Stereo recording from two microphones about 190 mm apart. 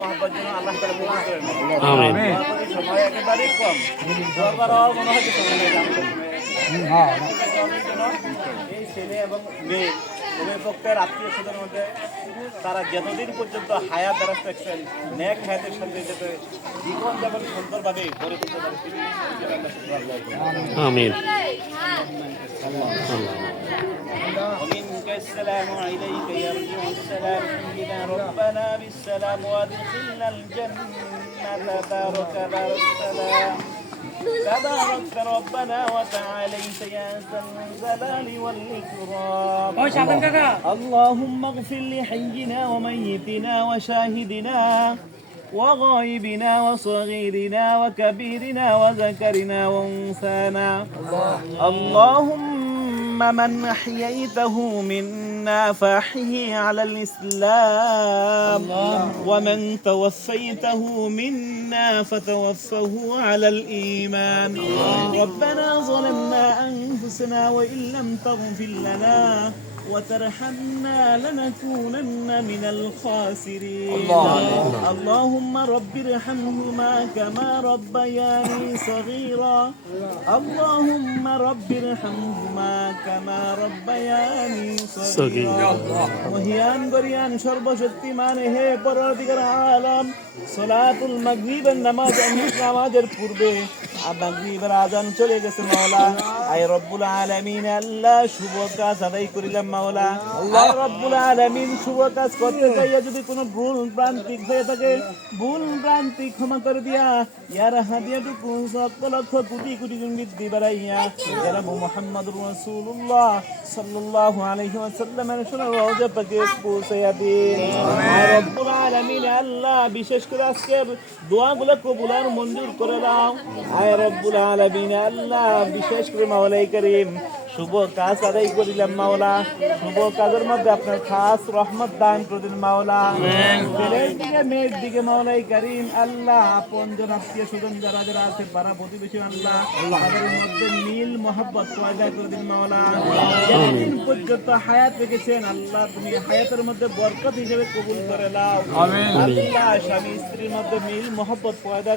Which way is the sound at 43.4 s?
30° right (ahead or behind).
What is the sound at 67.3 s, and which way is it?
Speech, 75° left (ahead or behind).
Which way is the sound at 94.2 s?
20° left (ahead or behind).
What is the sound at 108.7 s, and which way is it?
Speech, 45° left (ahead or behind).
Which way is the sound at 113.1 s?
25° left (ahead or behind).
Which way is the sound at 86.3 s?
55° left (ahead or behind).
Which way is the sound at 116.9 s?
20° right (ahead or behind).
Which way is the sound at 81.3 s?
80° left.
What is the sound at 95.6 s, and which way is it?
Speech, 35° right (ahead or behind).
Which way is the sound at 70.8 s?
70° left (ahead or behind).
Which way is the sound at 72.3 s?
55° left (ahead or behind).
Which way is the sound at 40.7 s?
30° right (ahead or behind).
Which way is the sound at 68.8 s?
70° left (ahead or behind).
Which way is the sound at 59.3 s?
30° left (ahead or behind).